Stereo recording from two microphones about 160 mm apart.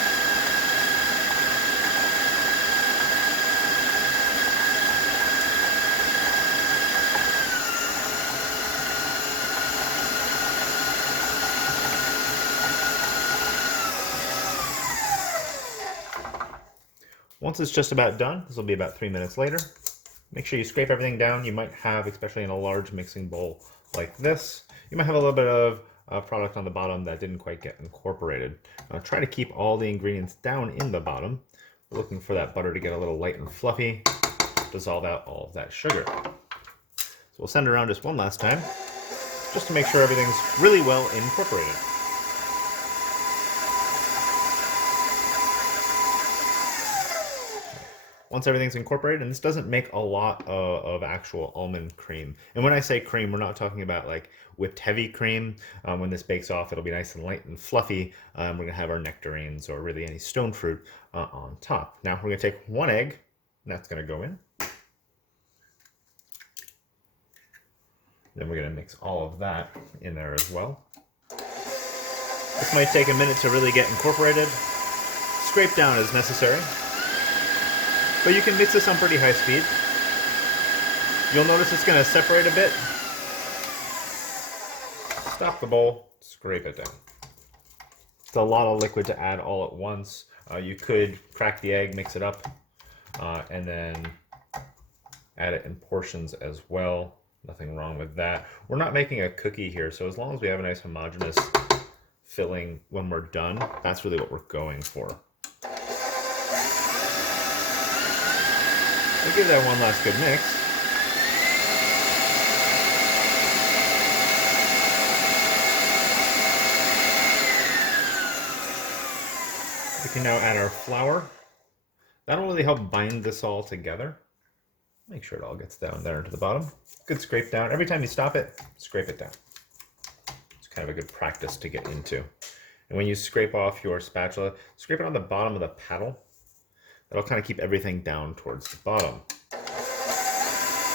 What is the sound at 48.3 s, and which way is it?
Speech, 55° left (ahead or behind).